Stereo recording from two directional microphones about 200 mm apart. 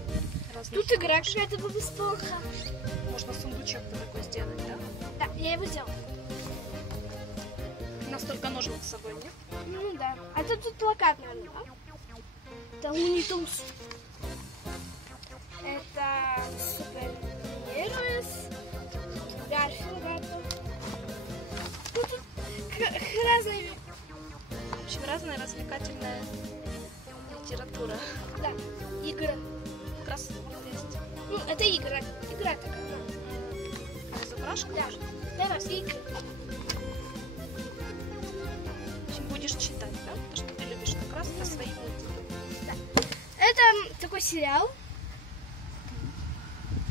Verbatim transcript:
Тут игра какая-то высока. Можно сундучок-то такой сделать, да? Да, я его сделала. У нас только ножницы с собой, нет? Ну да. А тут, тут плакат, наверное, да? Это Луни Тунс. Это супергероис. Гарфилд. Ну, тут разные... В общем, разная развлекательная литература. Да, игры. Как раз есть. Ну, это игра. Игра такая. А изображка? Да. Да, раз, игры. Будешь читать, да? То, что ты любишь как раз про свои мультики. Да. Это такой сериал.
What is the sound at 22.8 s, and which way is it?
Speech, 50° left (ahead or behind).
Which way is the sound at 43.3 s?
45° left (ahead or behind).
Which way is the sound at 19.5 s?
35° left (ahead or behind).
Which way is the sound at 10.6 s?
40° left (ahead or behind).